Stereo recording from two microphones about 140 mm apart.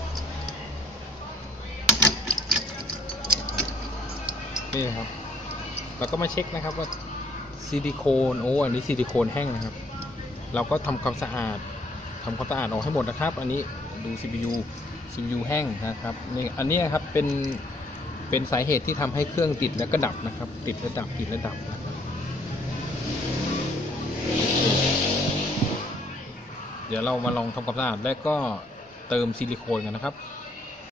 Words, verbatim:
นี่นะครับเราก็มาเช็คนะครับว่าซิลิโคนโอ้อันนี้ซิลิโคนแห้งนะครับเราก็ทำความสะอาดทำความสะอาดออกให้หมดนะครับอันนี้ดู ซี พี ยู ซี พี ยู แห้งนะครับนี่อันนี้ครับเป็นเป็นสาเหตุที่ทำให้เครื่องติดแล้วก็ดับนะครับติดแล้วดับติดแล้วดับนะครับเดี๋ยวเรามาลองทำความสะอาดและก็เติมซิลิโคนกันนะครับ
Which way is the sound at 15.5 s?
20° left (ahead or behind).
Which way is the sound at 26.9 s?
10° left (ahead or behind).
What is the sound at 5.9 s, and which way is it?
Speech, 20° left (ahead or behind).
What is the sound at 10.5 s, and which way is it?
Speech, 10° left (ahead or behind).